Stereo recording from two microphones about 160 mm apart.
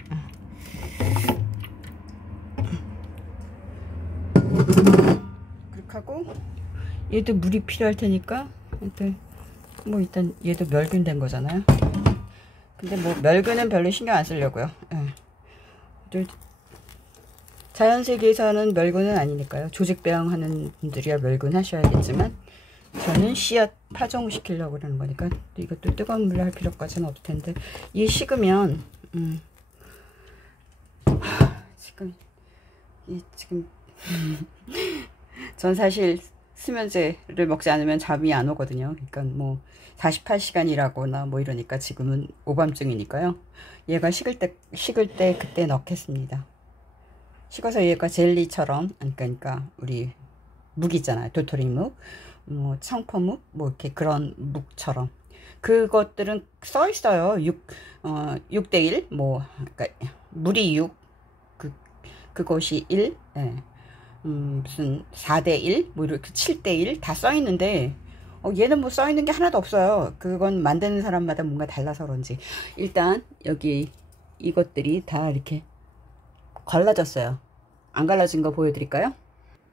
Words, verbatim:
그렇게 하고 얘도 물이 필요할 테니까 일단 뭐 일단 얘도 멸균된 거잖아요. 근데 뭐 멸균은 별로 신경 안 쓰려고요. 예. 자연세계에서는 멸균은 아니니까요. 조직 배양하는 분들이야 멸균 하셔야겠지만 저는 씨앗 파종시키려고 그러는 거니까 이것도 뜨거운 물로 할 필요까지는 없을 텐데 이 식으면 음, 하, 지금 이 지금 전 사실 수면제를 먹지 않으면 잠이 안 오거든요. 그러니까 뭐 사십팔 시간이라거나 뭐 이러니까 지금은 오밤중이니까요. 얘가 식을 때 식을 때 그때 넣겠습니다. 식어서 얘가 젤리처럼 그러니까 우리 묵 있잖아요. 도토리묵, 뭐 청포묵, 뭐 이렇게 그런 묵처럼 그것들은 써 있어요. 육 어 육 대 일, 뭐 그러니까 물이 육, 그 그것이 일, 예. 음, 무슨 사 대 일, 뭐 이렇게 칠 대 일 다 써 있는데 어, 얘는 뭐 써 있는 게 하나도 없어요. 그건 만드는 사람마다 뭔가 달라서 그런지 일단 여기 이것들이 다 이렇게 갈라졌어요. 안 갈라진 거 보여드릴까요?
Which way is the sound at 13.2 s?
5° right (ahead or behind).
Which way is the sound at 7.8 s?
5° right (ahead or behind).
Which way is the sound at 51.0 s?
15° right (ahead or behind).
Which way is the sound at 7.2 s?
40° left (ahead or behind).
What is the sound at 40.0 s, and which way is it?
Speech, 15° right (ahead or behind).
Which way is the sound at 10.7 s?
5° right (ahead or behind).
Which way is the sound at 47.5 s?
20° right (ahead or behind).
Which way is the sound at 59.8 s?
10° right (ahead or behind).